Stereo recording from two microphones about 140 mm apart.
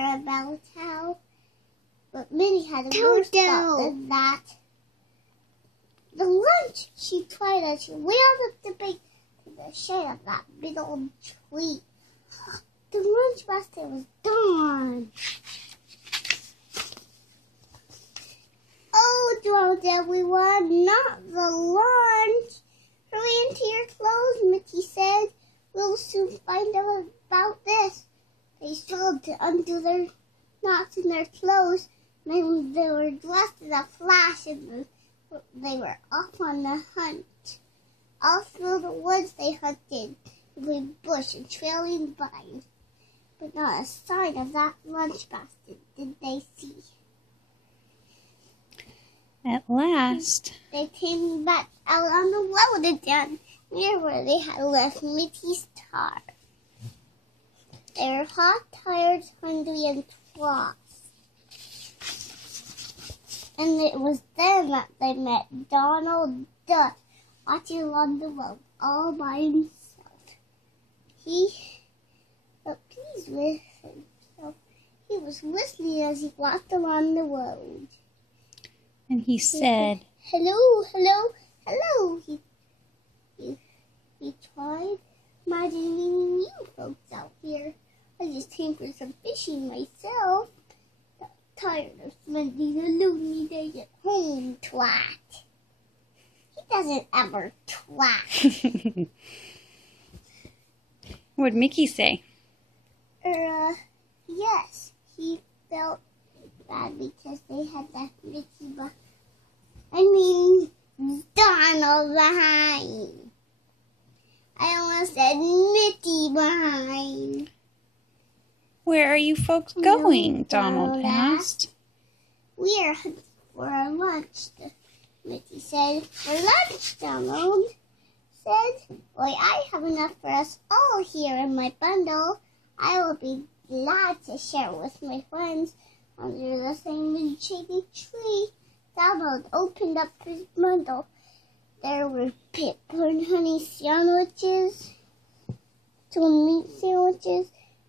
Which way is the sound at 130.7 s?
50° left (ahead or behind).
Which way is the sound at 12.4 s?
45° left (ahead or behind).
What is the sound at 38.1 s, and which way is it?
A child's voice, 45° left (ahead or behind).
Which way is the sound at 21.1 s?
50° left (ahead or behind).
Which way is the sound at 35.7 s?
45° left (ahead or behind).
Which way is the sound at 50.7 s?
35° left (ahead or behind).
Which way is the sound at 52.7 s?
65° left (ahead or behind).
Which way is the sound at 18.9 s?
40° left (ahead or behind).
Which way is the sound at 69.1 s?
35° left (ahead or behind).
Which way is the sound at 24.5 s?
40° left (ahead or behind).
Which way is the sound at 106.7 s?
50° left (ahead or behind).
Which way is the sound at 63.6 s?
35° left (ahead or behind).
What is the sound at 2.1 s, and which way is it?
A child's voice, 35° left (ahead or behind).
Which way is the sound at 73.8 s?
20° left (ahead or behind).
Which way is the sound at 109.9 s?
55° left (ahead or behind).